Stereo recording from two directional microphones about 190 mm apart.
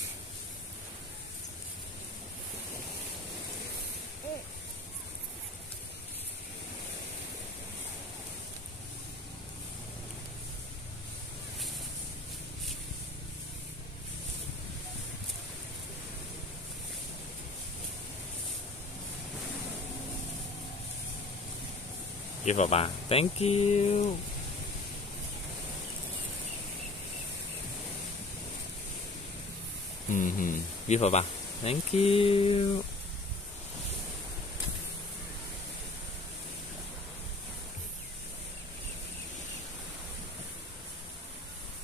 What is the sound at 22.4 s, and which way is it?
Speech, 35° left (ahead or behind).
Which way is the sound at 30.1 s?
45° left (ahead or behind).